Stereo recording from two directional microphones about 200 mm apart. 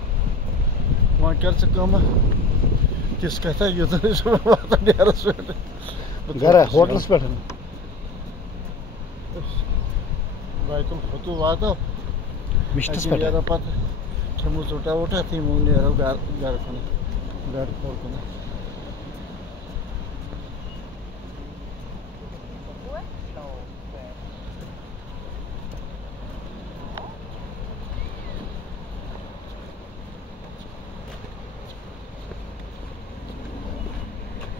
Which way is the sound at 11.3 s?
20° right (ahead or behind).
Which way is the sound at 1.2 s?
5° right (ahead or behind).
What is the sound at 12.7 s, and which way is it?
Speech, 10° left (ahead or behind).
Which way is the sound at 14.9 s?
15° right (ahead or behind).